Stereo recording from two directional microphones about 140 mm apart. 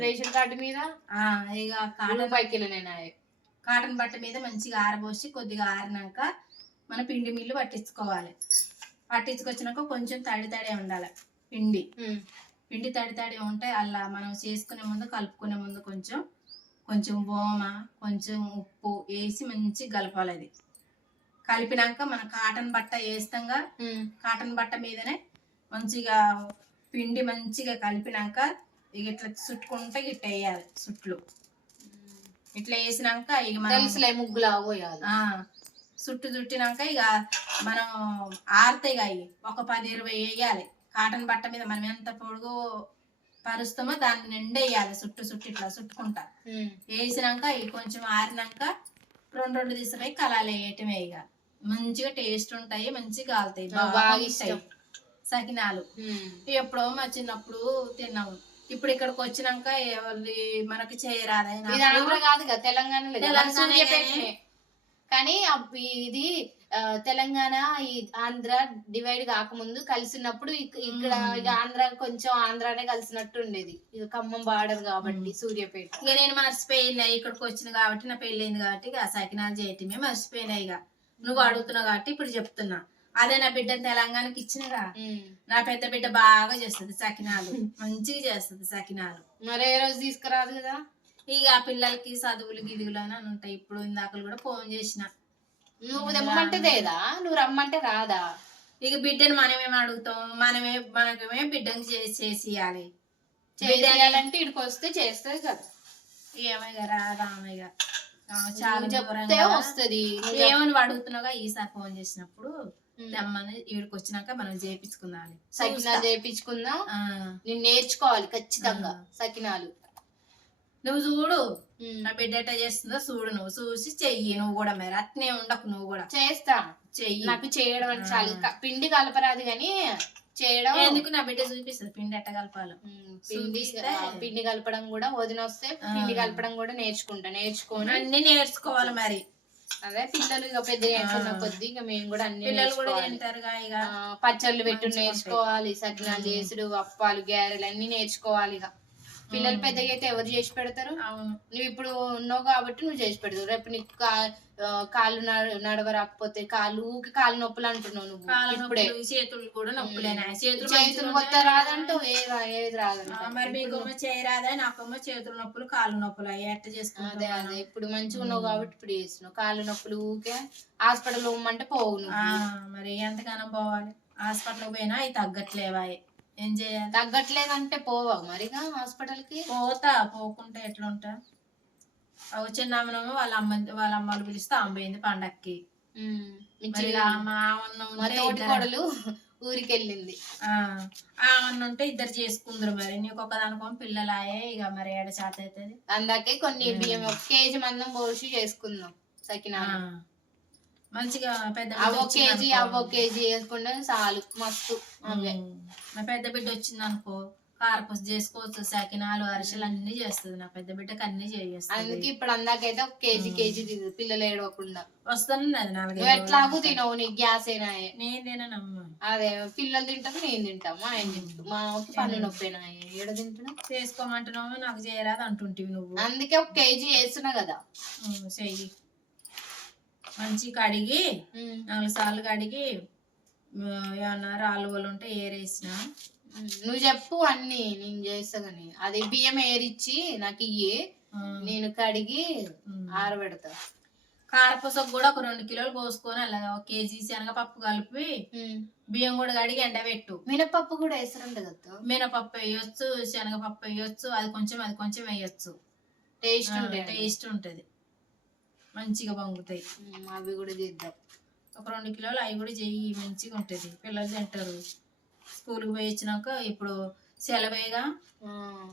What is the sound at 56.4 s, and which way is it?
Speech, 10° left (ahead or behind).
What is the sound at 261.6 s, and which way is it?
Speech, 15° left (ahead or behind).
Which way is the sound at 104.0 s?
15° right (ahead or behind).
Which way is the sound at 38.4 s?
10° left (ahead or behind).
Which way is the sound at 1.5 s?
5° left (ahead or behind).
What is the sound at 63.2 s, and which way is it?
Speech, 15° left (ahead or behind).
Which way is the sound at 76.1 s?
15° left (ahead or behind).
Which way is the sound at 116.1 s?
5° right (ahead or behind).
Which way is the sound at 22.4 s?
15° left (ahead or behind).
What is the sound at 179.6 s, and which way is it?
Speech, 15° left (ahead or behind).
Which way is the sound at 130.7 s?
10° left (ahead or behind).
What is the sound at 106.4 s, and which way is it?
A woman's voice, 15° left (ahead or behind).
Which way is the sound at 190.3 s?
15° left (ahead or behind).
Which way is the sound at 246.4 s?
15° left (ahead or behind).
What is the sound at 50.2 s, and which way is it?
Speech, 10° left (ahead or behind).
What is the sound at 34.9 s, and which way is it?
A woman's voice, 10° left (ahead or behind).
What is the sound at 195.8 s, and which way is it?
A woman's voice, 10° right (ahead or behind).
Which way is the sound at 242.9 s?
15° right (ahead or behind).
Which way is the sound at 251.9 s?
10° left (ahead or behind).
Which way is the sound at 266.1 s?
15° left (ahead or behind).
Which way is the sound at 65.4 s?
15° right (ahead or behind).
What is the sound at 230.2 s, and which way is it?
Speech, 15° left (ahead or behind).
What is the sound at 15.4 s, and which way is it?
Speech, 15° left (ahead or behind).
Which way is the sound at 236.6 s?
15° right (ahead or behind).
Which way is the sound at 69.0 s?
10° right (ahead or behind).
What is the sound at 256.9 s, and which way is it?
Speech, 15° left (ahead or behind).